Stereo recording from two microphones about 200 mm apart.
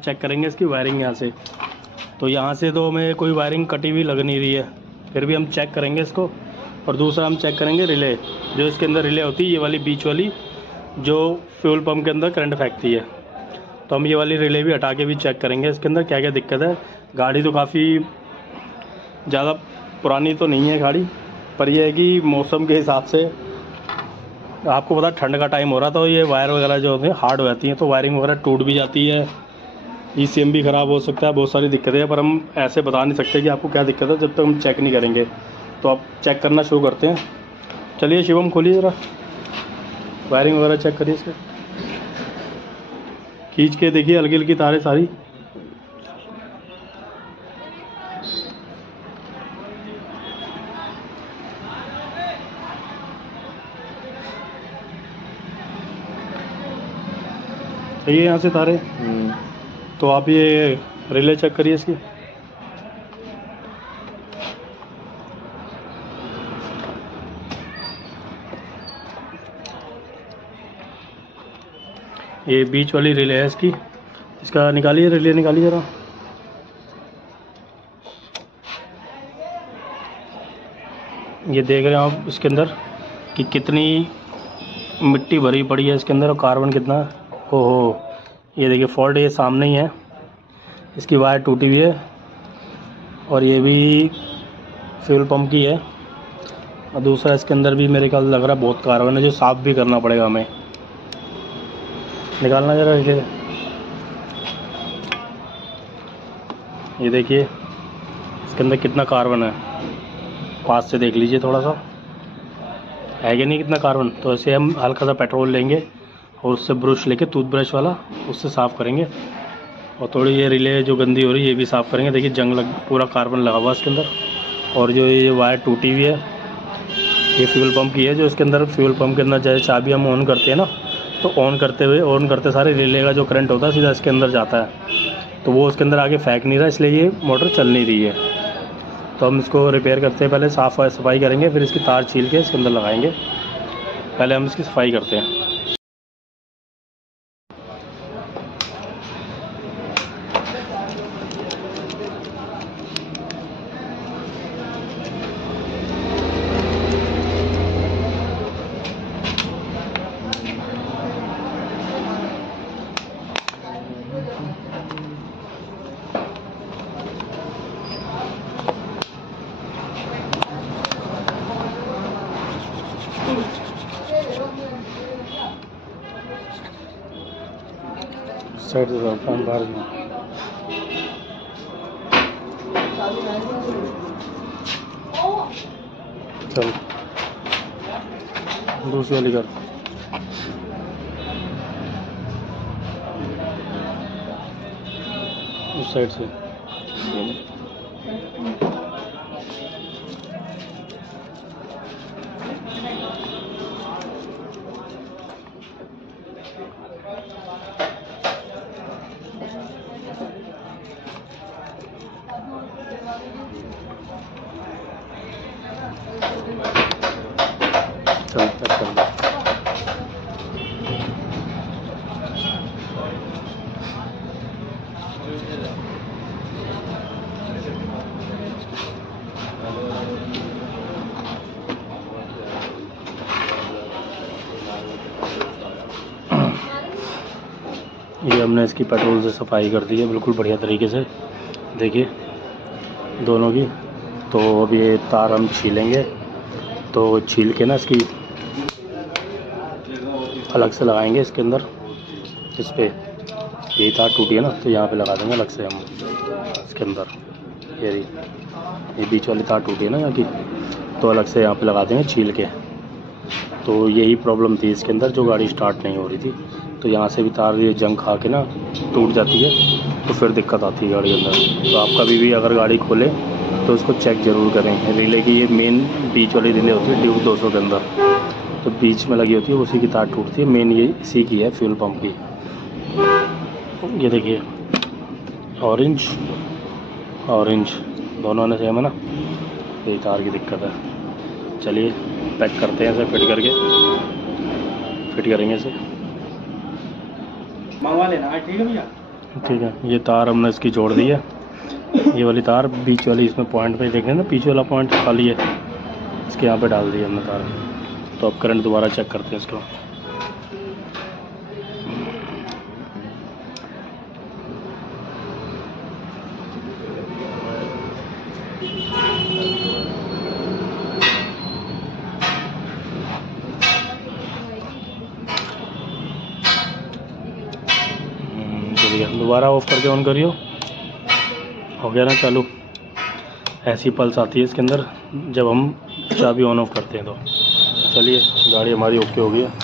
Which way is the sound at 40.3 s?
15° right (ahead or behind).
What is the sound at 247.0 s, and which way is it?
Speech, 15° right (ahead or behind).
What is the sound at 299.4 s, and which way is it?
Speech, 10° right (ahead or behind).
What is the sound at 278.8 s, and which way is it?
Speech, 15° right (ahead or behind).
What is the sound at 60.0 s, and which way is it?
A man's voice, 15° right (ahead or behind).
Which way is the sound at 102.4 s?
15° right (ahead or behind).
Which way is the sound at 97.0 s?
20° right (ahead or behind).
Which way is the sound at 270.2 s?
15° right (ahead or behind).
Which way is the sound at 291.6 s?
10° right (ahead or behind).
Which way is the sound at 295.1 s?
5° right (ahead or behind).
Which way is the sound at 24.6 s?
15° right (ahead or behind).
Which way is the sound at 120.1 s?
5° right (ahead or behind).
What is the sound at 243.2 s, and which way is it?
Speech, 15° right (ahead or behind).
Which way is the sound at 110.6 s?
5° right (ahead or behind).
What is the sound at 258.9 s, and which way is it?
Speech, 20° right (ahead or behind).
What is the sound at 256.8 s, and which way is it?
Speech, 15° right (ahead or behind).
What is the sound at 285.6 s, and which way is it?
Speech, 5° right (ahead or behind).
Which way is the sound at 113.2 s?
5° right (ahead or behind).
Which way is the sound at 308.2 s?
10° right (ahead or behind).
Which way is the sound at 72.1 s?
10° right (ahead or behind).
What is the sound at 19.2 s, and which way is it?
A man's voice, 5° right (ahead or behind).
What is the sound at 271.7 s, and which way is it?
Speech, 15° right (ahead or behind).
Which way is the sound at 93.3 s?
20° right (ahead or behind).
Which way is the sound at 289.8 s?
20° right (ahead or behind).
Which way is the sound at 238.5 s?
15° right (ahead or behind).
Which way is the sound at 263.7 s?
15° right (ahead or behind).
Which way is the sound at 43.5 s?
10° right (ahead or behind).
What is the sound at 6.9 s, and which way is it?
Speech, 20° right (ahead or behind).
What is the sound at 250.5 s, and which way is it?
Speech, 15° right (ahead or behind).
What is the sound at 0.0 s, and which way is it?
Speech, 10° right (ahead or behind).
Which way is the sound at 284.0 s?
5° right (ahead or behind).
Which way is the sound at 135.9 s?
15° right (ahead or behind).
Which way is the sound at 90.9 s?
15° right (ahead or behind).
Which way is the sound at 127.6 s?
10° right (ahead or behind).